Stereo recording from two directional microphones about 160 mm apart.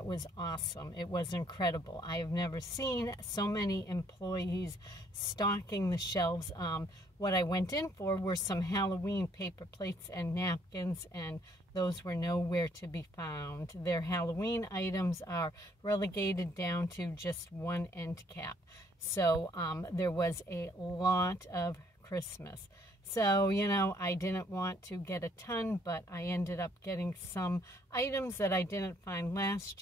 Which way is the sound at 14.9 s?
20° left (ahead or behind).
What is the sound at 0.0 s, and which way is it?
A woman's voice, 25° left (ahead or behind).